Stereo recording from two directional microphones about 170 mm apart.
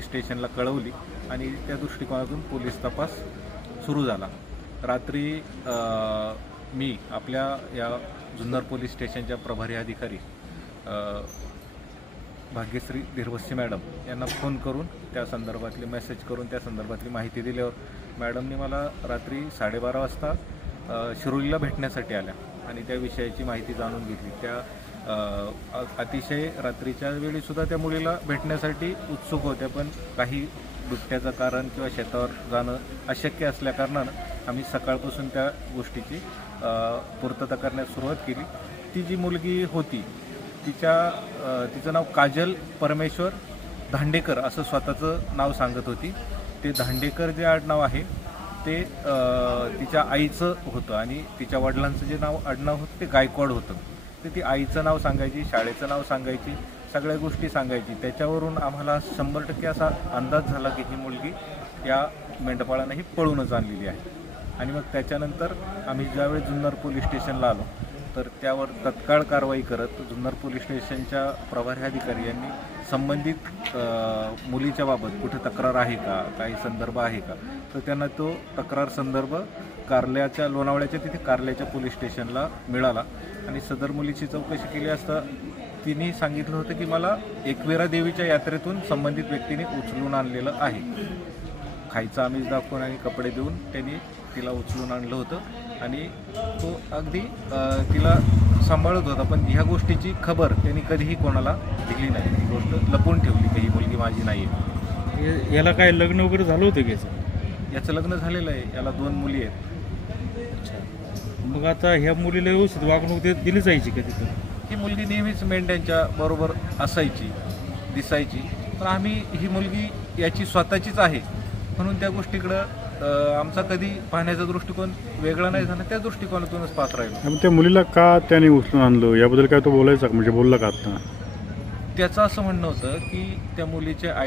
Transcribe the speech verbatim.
स्टेशनला कळवली आणि त्या दृष्टिकोनातून पोलीस तपास सुरू झाला. रात्री मी आपल्या या जुन्नर पोलीस स्टेशनच्या प्रभारी अधिकारी भाग्यश्री धीरवस्से मॅडम यांना फोन करून त्या संदर्भातले मेसेज करून त्या संदर्भातली माहिती दिल्यावर मॅडमनी मला रात्री साडेबारा वाजता शिरोलीला भेटण्यासाठी आल्या आणि त्या विषयाची माहिती जाणून घेतली. त्या अतिशय रात्रीच्या वेळीसुद्धा त्या मुलीला भेटण्यासाठी उत्सुक होत्या, पण काही दुसऱ्याचं कारण किंवा शेतावर जाणं अशक्य असल्याकारणानं आम्ही सकाळपासून त्या गोष्टीची पूर्तता करण्यास सुरुवात केली. ती जी मुलगी होती तिच्या तिचं नाव काजल परमेश्वर धांडेकर असं स्वतःचं नाव सांगत होती. ते धांडेकर जे आडनाव आहे ते तिच्या आईचं होतं आणि तिच्या वडिलांचं जे नाव आडनाव होतं ते गायकवाड होतं. ते ती आईचं नाव सांगायची, शाळेचं नाव सांगायची, सगळ्या गोष्टी सांगायची. त्याच्यावरून आम्हाला शंभर टक्के असा अंदाज झाला की ही मुलगी या मेंढपाळानं ही पळूनच आणलेली आहे. आणि मग त्याच्यानंतर आम्ही ज्यावेळी जुन्नर पोलीस स्टेशनला आलो तर त्यावर तत्काळ कारवाई करत जुन्नर पोलीस स्टेशनच्या प्रभारी अधिकारी यांनी संबंधित मुलीच्या बाबत कुठे तक्रार आहे का, काही संदर्भ आहे का, तर त्यांना तो तक्रार संदर्भ कारल्याच्या लोणावळ्याच्या तिथे कारल्याच्या पोलीस स्टेशनला मिळाला आणि सदर मुलीची चौकशी केली असता तिने सांगितलं होतं की मला एकविरा देवीच्या यात्रेतून संबंधित व्यक्तीने उचलून आणलेलं आहे. खायचं आमिष दाखवून आणि कपडे देऊन त्यांनी तिला उचलून आणलं होतं आणि तो अगदी तिला सांभाळत होता. पण ह्या गोष्टीची खबर त्यांनी कधीही कोणाला दिली नाही. ही गोष्ट लपून ठेवली की ही मुलगी माझी नाही आहे. याला काय लग्न वगैरे झालं होतं की याचं याचं लग्न झालेलं आहे. याला दोन मुली आहेत. अच्छा, मग आता ह्या मुलीला व्यवस्थित वागणूक दिली जायची का तिथं? ही मुलगी नेहमीच मेंढ्यांच्या बरोबर असायची, दिसायची. पण आम्ही ही मुलगी याची स्वतःचीच आहे म्हणून त्या गोष्टीकडं आमचा कधी पाहण्याचा दृष्टिकोन वेगळा नाही झाला. त्या दृष्टिकोनातूनच पाहत राहिलो. त्या मुलीला का त्याने उचलून आणलं याबद्दल काय तो बोलायचा म्हणजे बोलला का आता? त्याचं असं म्हणणं होतं की त्या मुलीचे आई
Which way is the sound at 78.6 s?
10° left (ahead or behind).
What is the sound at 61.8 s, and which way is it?
A man's voice, 10° left (ahead or behind).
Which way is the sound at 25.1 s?
5° left (ahead or behind).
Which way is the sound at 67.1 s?
10° left (ahead or behind).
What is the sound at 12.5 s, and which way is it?
Speech, 10° left (ahead or behind).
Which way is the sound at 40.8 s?
10° left (ahead or behind).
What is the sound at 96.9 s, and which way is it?
Speech, 5° left (ahead or behind).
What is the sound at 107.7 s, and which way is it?
Speech, 5° left (ahead or behind).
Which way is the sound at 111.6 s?
90° left.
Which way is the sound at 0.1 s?
10° left (ahead or behind).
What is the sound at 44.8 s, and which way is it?
A man's voice, 10° left (ahead or behind).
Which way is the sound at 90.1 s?
5° left (ahead or behind).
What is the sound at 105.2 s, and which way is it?
A man's voice, 90° left.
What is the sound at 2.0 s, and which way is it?
Speech, 10° left (ahead or behind).